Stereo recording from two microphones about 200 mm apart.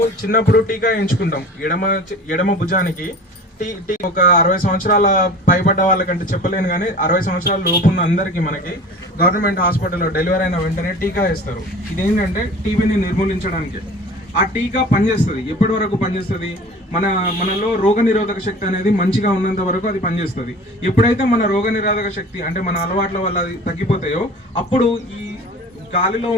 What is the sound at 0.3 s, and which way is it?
Speech, 45° left (ahead or behind).